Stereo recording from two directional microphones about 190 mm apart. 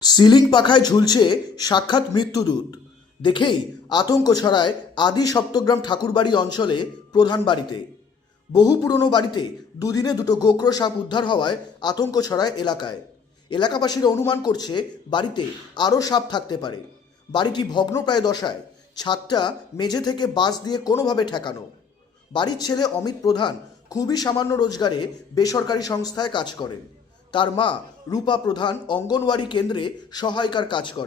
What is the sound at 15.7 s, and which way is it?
Speech, 20° left (ahead or behind).